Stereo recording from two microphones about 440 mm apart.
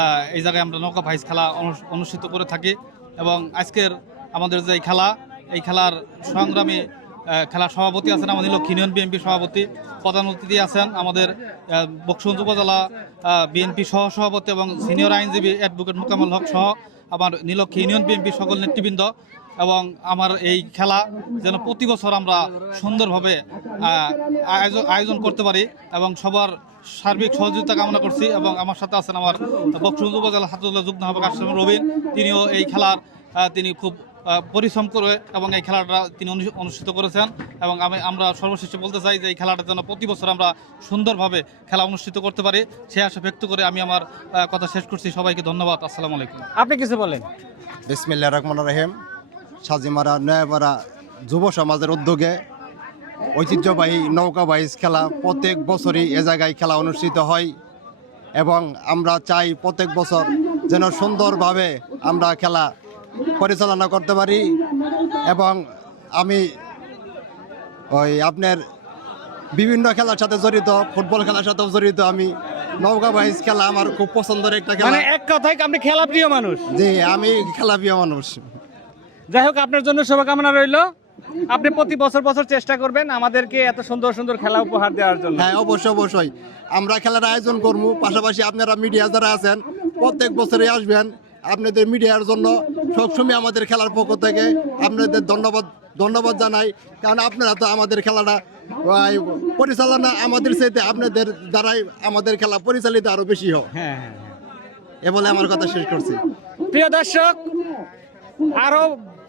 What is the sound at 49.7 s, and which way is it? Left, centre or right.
A man's voice, right.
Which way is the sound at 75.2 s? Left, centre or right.
Centre.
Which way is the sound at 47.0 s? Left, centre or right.
Centre.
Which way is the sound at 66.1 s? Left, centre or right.
Right.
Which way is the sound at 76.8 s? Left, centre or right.
Right.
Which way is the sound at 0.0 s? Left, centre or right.
Right.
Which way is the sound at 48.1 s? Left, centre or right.
Right.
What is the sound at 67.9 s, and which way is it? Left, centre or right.
A man's voice, right.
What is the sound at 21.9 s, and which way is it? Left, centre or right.
A man's voice, right.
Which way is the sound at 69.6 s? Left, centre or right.
Right.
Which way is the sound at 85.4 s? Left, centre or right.
Right.